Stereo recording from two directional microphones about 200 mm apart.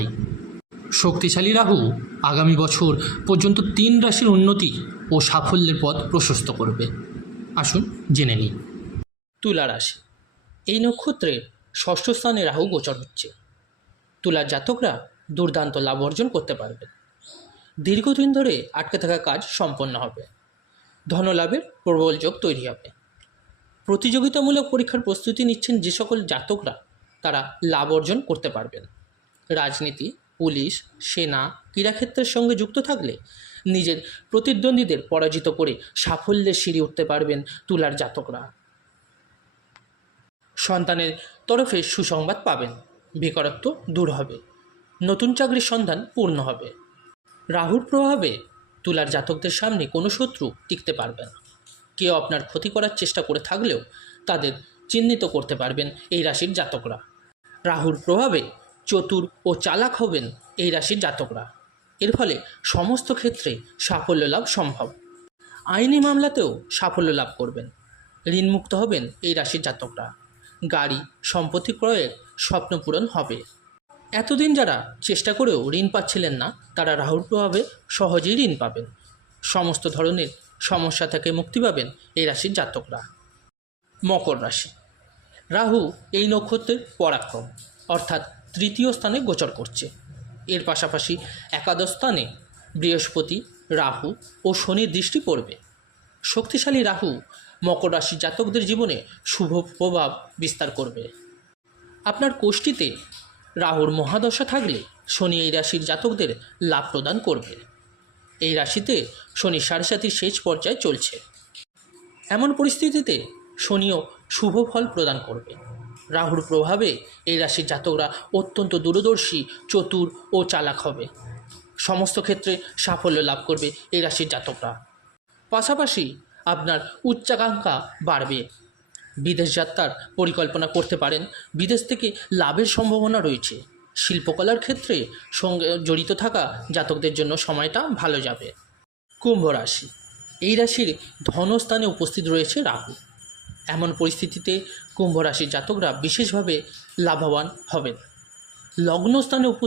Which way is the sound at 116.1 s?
40° right (ahead or behind).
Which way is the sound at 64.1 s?
35° right (ahead or behind).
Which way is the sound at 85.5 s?
40° right (ahead or behind).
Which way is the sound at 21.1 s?
35° right (ahead or behind).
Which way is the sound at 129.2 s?
40° right (ahead or behind).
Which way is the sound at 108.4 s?
40° right (ahead or behind).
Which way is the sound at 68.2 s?
40° right (ahead or behind).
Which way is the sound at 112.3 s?
35° right (ahead or behind).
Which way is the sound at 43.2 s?
40° right (ahead or behind).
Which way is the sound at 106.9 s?
40° right (ahead or behind).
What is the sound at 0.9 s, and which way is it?
A man's voice, 45° right (ahead or behind).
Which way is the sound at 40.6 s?
40° right (ahead or behind).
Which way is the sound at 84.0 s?
45° right (ahead or behind).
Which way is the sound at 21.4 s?
35° right (ahead or behind).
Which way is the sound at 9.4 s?
40° right (ahead or behind).